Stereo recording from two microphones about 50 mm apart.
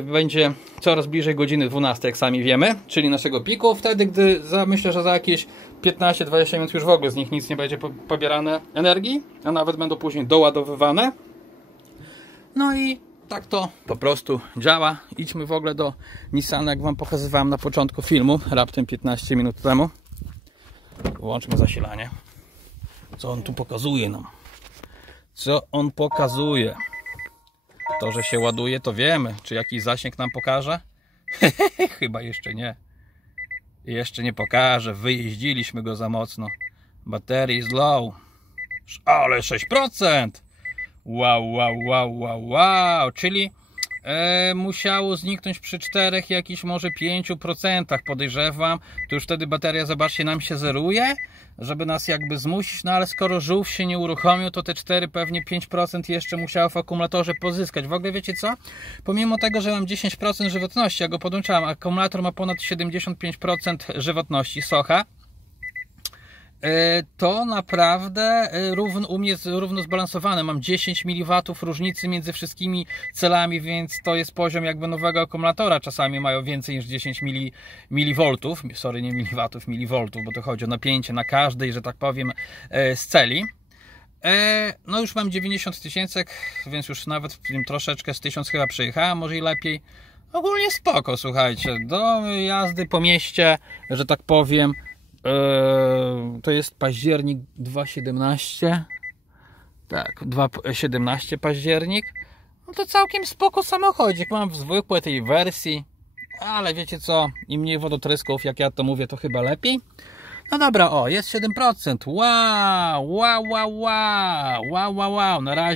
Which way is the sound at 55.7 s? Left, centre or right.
Right.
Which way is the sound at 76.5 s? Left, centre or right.
Right.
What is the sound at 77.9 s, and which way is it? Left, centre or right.
Speech, right.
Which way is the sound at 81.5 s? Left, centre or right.
Right.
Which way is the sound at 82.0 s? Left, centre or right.
Centre.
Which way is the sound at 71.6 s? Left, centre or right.
Right.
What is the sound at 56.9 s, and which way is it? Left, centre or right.
Speech, right.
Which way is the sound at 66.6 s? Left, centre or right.
Right.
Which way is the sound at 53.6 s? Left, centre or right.
Right.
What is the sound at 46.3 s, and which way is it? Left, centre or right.
Speech, right.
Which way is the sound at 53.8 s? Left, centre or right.
Centre.